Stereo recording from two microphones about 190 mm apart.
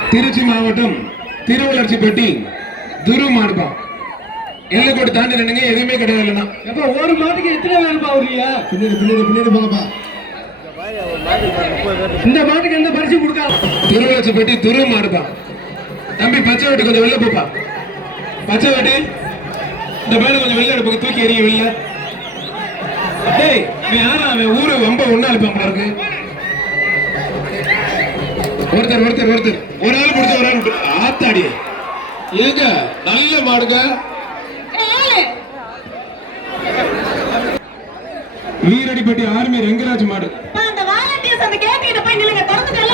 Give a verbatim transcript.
திருச்சி மாவட்டம் திருவளர்ச்சிப்பட்டி துரு மாடுபா எல்லை கோடி தாண்டி நின்னுங்க, எதுவுமே கிடையாது. ஒரு மாட்டுக்கு எத்தனை வேலைப்பா வருவீங்க? பின்னாடி பின்னாடி பின்னாடி போங்கப்பா. இந்த மாட்டுக்கு எந்த பரிசு கொடுக்காது. திருவளர்ச்சிப்பட்டி துரு மாடுபா. தம்பி பச்சை வெட்டி கொஞ்சம் வெளில போப்பா. பச்சை வெட்டி இந்த மேல கொஞ்சம் வெளில எடுப்ப, தூக்கி எறிய வெளில. டேய் யாரா அவன் ஊரு ரொம்ப ஒன்னா இருப்பான் இருக்கு. ஒருத்தர் ஒருத்தர் ஒருத்தர் ஒரு ஆள் பிடிச்ச ஒரு ஆள் ஆத்தாடி. ஏங்க நல்ல மாடுங்க. வீரடிப்பட்டி ஆர்மி ரெங்கராஜ் மாடு.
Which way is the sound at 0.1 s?
50° left (ahead or behind).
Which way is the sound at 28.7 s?
55° left (ahead or behind).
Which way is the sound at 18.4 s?
45° left (ahead or behind).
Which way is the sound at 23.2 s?
40° left (ahead or behind).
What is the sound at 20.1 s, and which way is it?
A man's voice, 40° left (ahead or behind).